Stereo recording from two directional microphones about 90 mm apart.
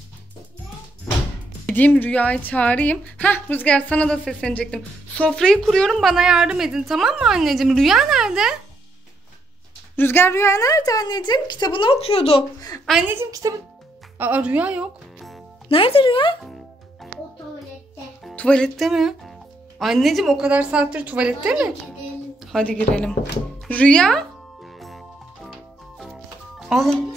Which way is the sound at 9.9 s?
25° left (ahead or behind).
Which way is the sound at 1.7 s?
20° left (ahead or behind).